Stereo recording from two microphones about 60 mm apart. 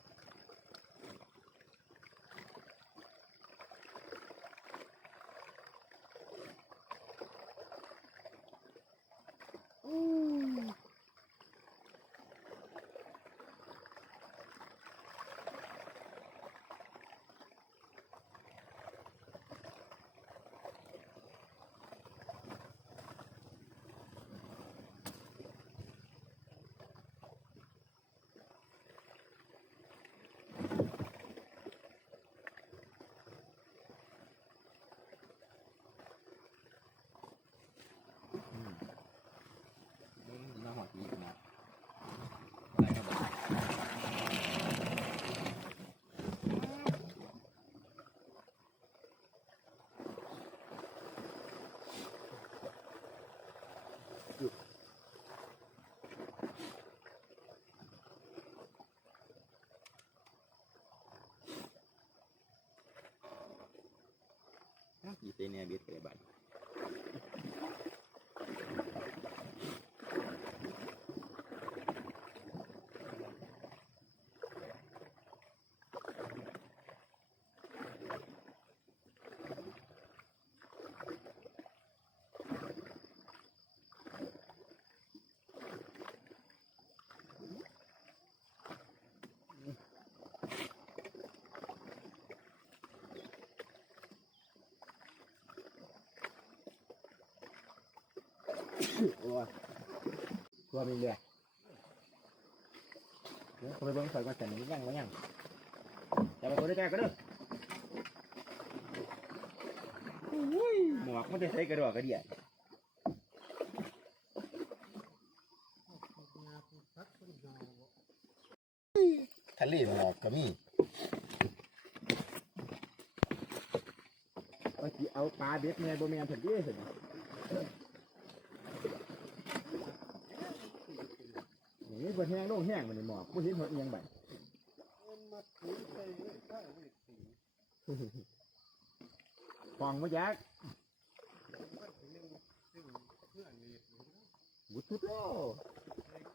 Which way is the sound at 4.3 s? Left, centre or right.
Right.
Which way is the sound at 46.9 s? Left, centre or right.
Centre.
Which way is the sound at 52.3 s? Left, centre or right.
Left.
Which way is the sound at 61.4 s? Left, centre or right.
Left.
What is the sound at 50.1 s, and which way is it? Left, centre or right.
Boat, left.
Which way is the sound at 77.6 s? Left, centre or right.
Left.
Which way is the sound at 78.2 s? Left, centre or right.
Left.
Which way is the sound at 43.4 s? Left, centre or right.
Left.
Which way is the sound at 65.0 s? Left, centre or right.
Left.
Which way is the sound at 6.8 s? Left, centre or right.
Right.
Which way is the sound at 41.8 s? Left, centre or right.
Left.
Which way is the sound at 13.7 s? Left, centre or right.
Left.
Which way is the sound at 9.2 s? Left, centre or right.
Left.